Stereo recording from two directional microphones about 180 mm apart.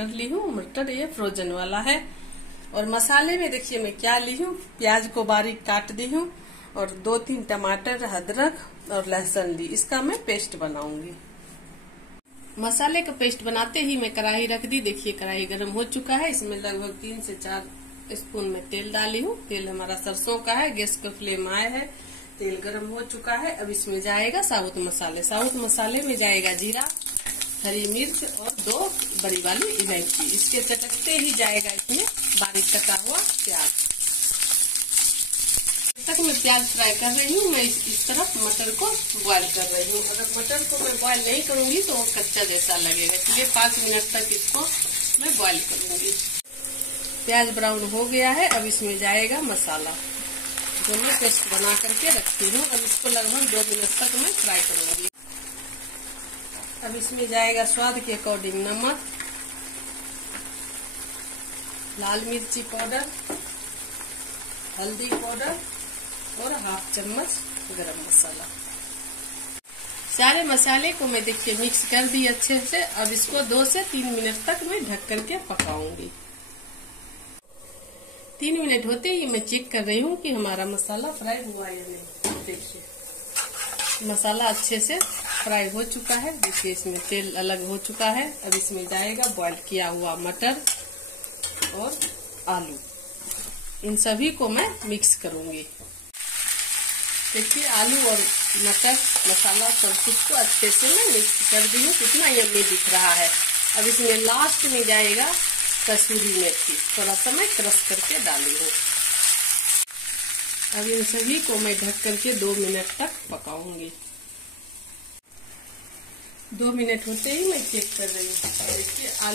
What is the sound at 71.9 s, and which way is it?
Speech, 50° left (ahead or behind).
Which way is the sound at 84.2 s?
50° left (ahead or behind).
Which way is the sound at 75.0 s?
40° left (ahead or behind).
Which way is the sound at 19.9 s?
50° left (ahead or behind).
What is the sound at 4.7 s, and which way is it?
A woman's voice, 25° left (ahead or behind).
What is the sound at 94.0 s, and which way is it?
Speech, 50° left (ahead or behind).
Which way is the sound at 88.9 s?
55° left (ahead or behind).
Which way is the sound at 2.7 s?
45° left (ahead or behind).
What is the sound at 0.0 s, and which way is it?
A woman's voice, 35° left (ahead or behind).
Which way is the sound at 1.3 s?
30° left (ahead or behind).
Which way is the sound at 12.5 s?
50° left (ahead or behind).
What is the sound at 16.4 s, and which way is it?
A woman's voice, 60° left (ahead or behind).